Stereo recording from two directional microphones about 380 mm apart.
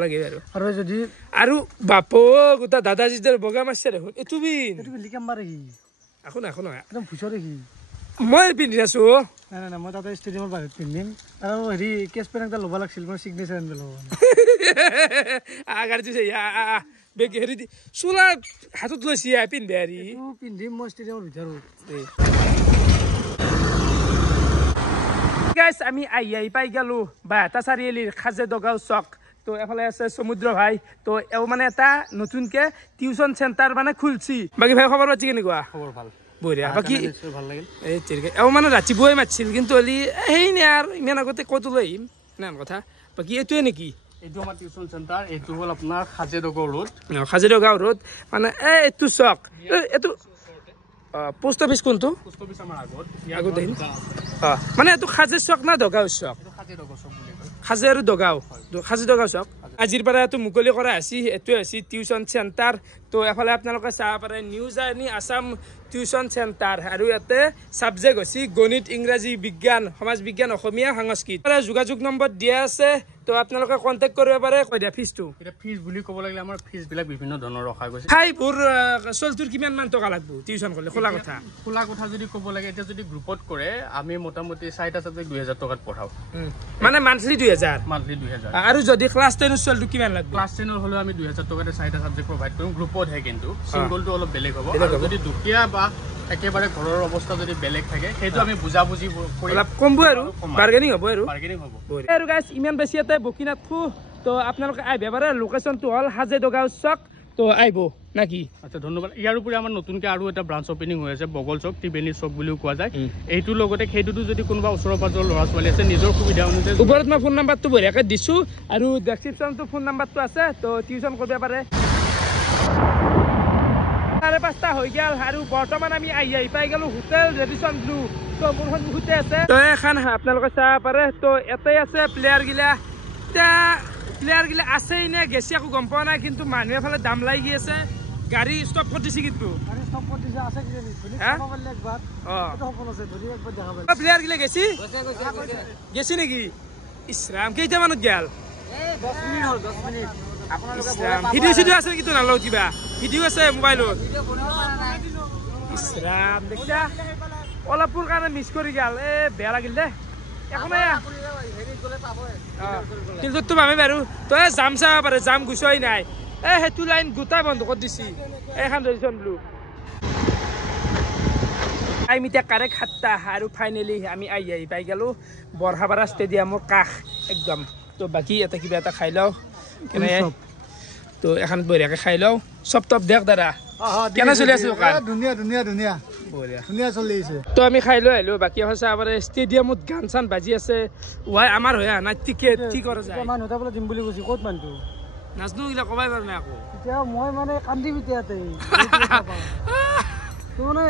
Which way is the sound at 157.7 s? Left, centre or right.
Centre.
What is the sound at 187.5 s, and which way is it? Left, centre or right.
Speech, centre.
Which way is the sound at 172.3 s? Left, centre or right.
Right.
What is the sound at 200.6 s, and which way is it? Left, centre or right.
Speech, right.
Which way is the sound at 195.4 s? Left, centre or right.
Centre.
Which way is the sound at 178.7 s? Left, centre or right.
Centre.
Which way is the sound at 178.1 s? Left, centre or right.
Centre.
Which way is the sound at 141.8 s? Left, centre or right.
Centre.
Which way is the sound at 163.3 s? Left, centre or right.
Centre.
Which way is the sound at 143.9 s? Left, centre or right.
Centre.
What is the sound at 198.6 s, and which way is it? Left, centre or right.
Speech, centre.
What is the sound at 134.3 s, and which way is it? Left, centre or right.
A man's voice, centre.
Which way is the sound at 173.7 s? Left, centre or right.
Centre.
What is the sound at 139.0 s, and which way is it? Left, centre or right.
A man's voice, centre.